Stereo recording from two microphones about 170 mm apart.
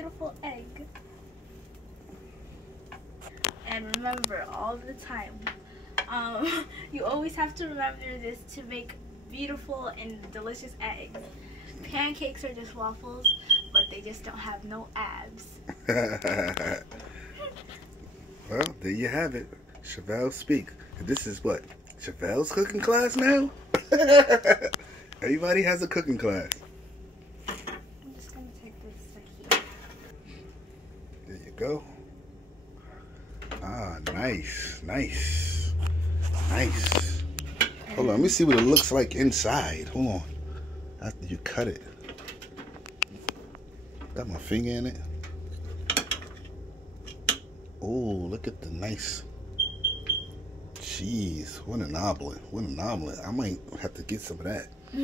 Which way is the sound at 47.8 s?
5° right (ahead or behind).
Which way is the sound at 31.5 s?
10° right (ahead or behind).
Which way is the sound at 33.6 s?
15° right (ahead or behind).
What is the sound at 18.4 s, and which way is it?
Speech, 10° right (ahead or behind).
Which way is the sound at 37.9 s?
Centre (ahead or behind).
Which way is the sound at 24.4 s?
15° right (ahead or behind).